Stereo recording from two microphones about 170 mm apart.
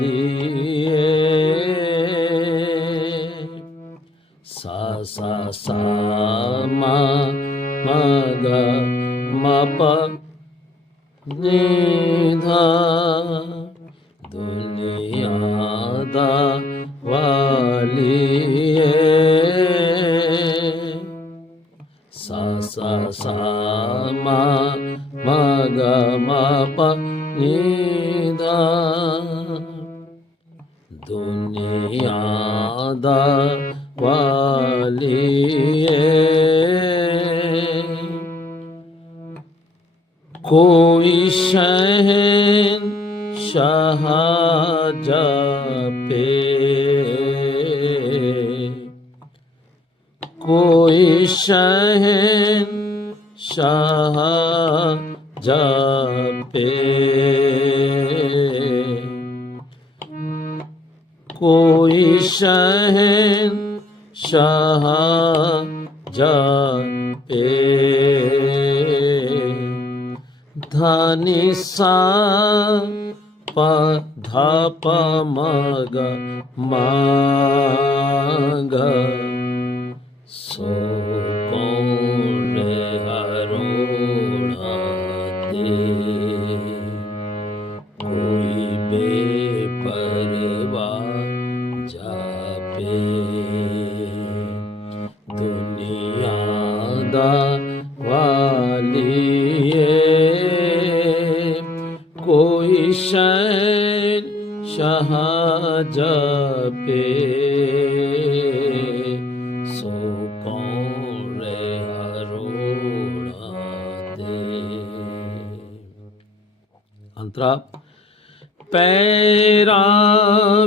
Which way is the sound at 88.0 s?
40° left (ahead or behind).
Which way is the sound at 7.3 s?
55° left (ahead or behind).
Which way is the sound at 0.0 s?
30° left (ahead or behind).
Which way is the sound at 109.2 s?
55° left (ahead or behind).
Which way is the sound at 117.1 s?
30° left (ahead or behind).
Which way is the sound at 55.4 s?
30° left (ahead or behind).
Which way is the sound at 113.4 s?
35° left (ahead or behind).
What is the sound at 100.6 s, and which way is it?
Music, 35° left (ahead or behind).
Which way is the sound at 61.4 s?
25° left (ahead or behind).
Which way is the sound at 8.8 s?
60° left (ahead or behind).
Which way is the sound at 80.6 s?
35° left (ahead or behind).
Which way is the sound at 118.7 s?
35° left (ahead or behind).